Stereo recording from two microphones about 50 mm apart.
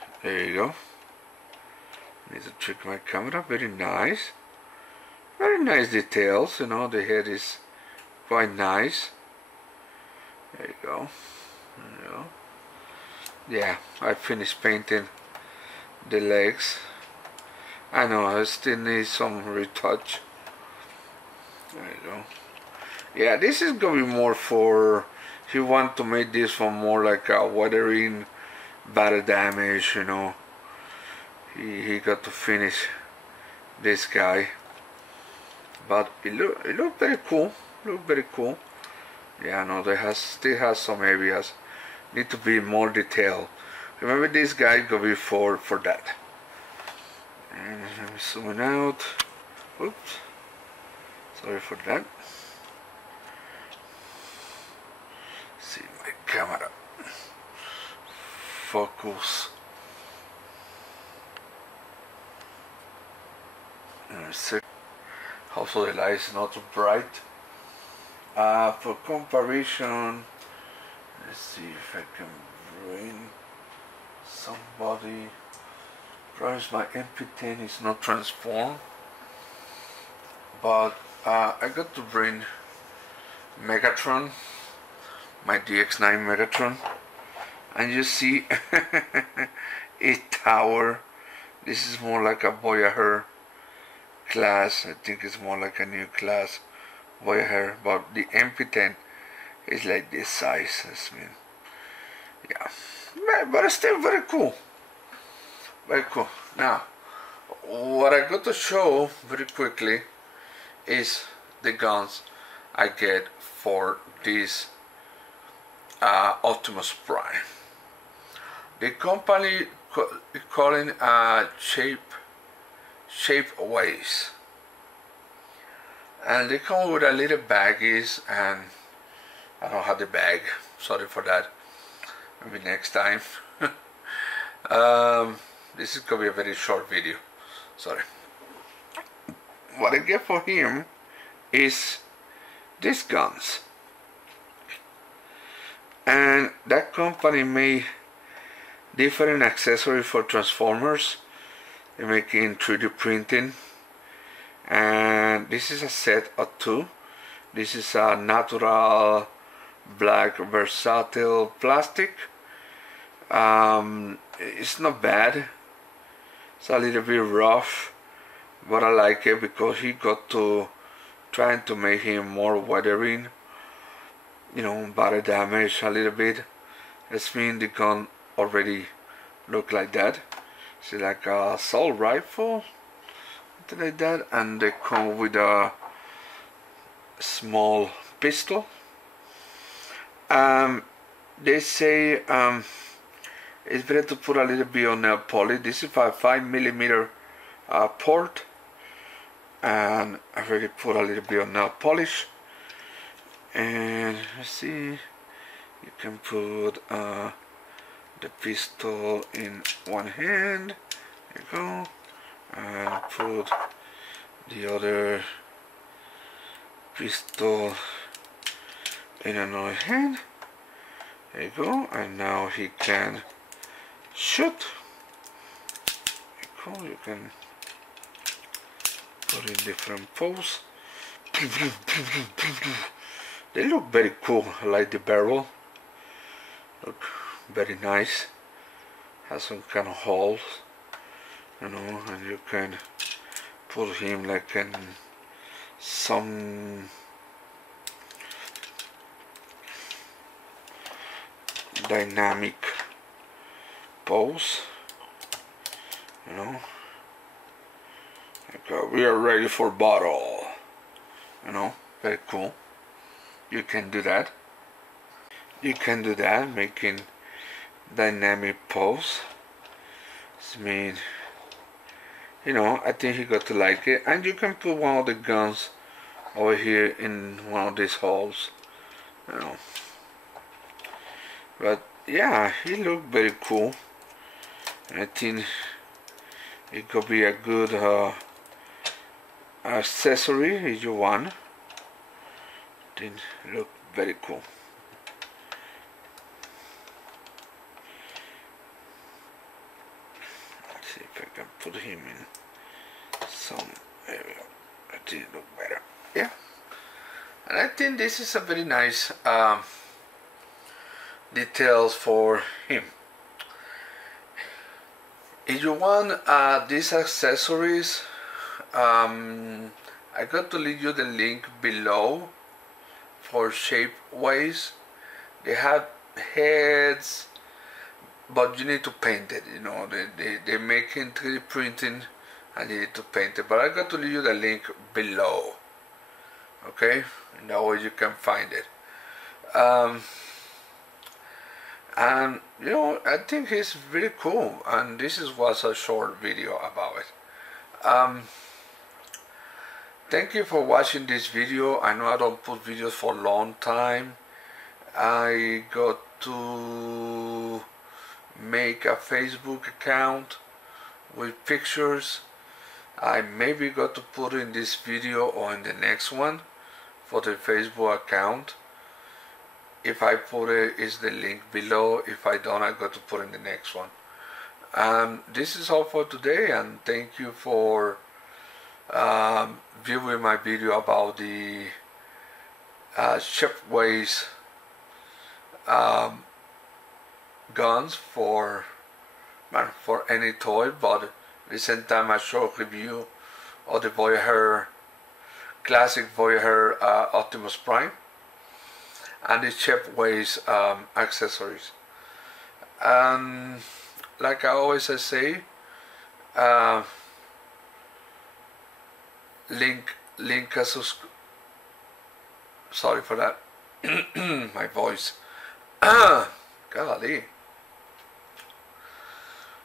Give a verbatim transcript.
There you go. There's a trick my camera. Very nice. Very nice details. You know, the head is quite nice. There you go. There you go. Yeah, I finished painting the legs. I know I still need some retouch. There you go. Yeah, this is gonna be more for if you want to make this for more like a weathering, battle damage. You know, he he got to finish this guy, but it look it look very cool. Look very cool. Yeah, no, there has still has some areas need to be more detailed. Remember, this guy gonna be for for that. And I'm zooming out. Oops. Sorry for that. See my camera. Focus. Also, the light is not too bright. Uh, for comparison, let's see if I can bring somebody. Perhaps my M P ten is not transformed, but uh, I got to bring Megatron, my D X nine Megatron, and you see a tower. This is more like a Voyager class. I think it's more like a new class Voyager, but the M P ten is like this size. I mean, yeah, but it's still very cool. Very cool. Now, what I got to show very quickly is the guns I get for this uh, Optimus Prime. The company is calling uh, Shape Shapeways, and they come with a little baggies, and I don't have the bag. Sorry for that. Maybe next time. um, This is gonna be a very short video. Sorry. What I get for him is these guns, and that company made different accessories for Transformers. They're making three D printing, and this is a set of two. This is a natural black versatile plastic. Um, it's not bad. It's a little bit rough, but I like it because he got to trying to make him more weathering, you know, battle damage a little bit. That's mean the gun already look like that. See, like a assault rifle, something like that, and they come with a small pistol. Um, they say um. It's better to put a little bit on nail poly. This is a five millimeter uh, port, and I already put a little bit on nail polish. And let's see, you can put uh, the pistol in one hand. There you go, and put the other pistol in another hand. There you go, and now he can shoot. You can put in different pose. They look very cool. I like the barrel. Look very nice. Has some kind of holes, you know, and you can put him like in some dynamic pose, you know. Okay, we are ready for battle, you know. Very cool. You can do that. You can do that, making dynamic pose. I mean, you know, I think he got to like it. And you can put one of the guns over here in one of these holes, you know. But yeah, he looked very cool. And I think it could be a good uh, accessory if you want. I think it looked very cool. Let's see if I can put him in some area. I think it look better. Yeah. And I think this is a very nice um, details for him. If you want uh, these accessories, um, I got to leave you the link below for Shapeways. They have heads, but you need to paint it. You know, they they they're making three D printing, and you need to paint it. But I got to leave you the link below. Okay, and that way you can find it. Um, and you know, I think he's really cool, and this is was a short video about it. Um, thank you for watching this video. I know I don't put videos for a long time. I got to make a Facebook account with pictures. I maybe got to put in this video or in the next one for the Facebook account. If I put it, is the link below. If I don't, I got to put in the next one. Um, this is all for today, and thank you for um, viewing my video about the uh, Shapeways um, guns for man, for any toy, but at the same time a short review of the Voyager classic Voyager uh, Optimus Prime and the Shapeways um, accessories. And like I always I say, uh, link link a subscribe. Sorry for that. My voice. Golly.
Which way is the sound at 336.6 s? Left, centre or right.
Centre.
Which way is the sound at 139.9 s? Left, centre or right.
Centre.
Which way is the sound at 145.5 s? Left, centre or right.
Centre.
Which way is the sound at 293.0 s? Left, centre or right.
Centre.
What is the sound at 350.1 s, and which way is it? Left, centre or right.
Speech, centre.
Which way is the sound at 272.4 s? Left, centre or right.
Centre.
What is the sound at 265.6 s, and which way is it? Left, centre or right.
Speech, centre.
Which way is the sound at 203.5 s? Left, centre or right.
Centre.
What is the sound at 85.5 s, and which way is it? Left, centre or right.
Speech, centre.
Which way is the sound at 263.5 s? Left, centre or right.
Centre.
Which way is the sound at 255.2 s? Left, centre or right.
Centre.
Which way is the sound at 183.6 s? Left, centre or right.
Centre.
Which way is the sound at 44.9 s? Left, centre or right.
Centre.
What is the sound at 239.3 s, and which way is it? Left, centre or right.
Speech, centre.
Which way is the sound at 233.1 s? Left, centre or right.
Centre.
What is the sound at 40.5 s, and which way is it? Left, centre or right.
Speech, centre.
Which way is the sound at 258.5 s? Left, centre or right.
Centre.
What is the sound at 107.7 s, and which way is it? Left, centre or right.
Speech, centre.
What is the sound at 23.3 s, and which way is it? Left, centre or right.
Speech, centre.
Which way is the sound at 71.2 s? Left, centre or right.
Right.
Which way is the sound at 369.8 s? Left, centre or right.
Centre.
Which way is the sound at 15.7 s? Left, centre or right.
Centre.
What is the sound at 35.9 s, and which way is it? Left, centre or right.
Speech, centre.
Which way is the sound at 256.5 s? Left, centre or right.
Centre.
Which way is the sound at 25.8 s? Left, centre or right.
Centre.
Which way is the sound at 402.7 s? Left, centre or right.
Centre.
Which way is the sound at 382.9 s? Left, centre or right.
Centre.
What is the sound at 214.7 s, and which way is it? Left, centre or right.
Speech, centre.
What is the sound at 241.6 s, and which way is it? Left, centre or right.
Speech, centre.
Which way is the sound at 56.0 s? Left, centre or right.
Centre.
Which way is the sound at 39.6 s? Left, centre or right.
Right.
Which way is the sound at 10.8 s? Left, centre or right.
Centre.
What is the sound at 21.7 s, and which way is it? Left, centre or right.
Speech, centre.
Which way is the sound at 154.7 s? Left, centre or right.
Centre.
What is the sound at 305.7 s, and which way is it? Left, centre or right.
Speech, centre.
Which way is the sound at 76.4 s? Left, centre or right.
Right.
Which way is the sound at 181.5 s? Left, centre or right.
Centre.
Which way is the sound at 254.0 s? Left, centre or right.
Centre.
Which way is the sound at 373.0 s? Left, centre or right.
Centre.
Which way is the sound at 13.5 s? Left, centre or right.
Centre.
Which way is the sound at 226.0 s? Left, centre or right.
Centre.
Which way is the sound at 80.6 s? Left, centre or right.
Left.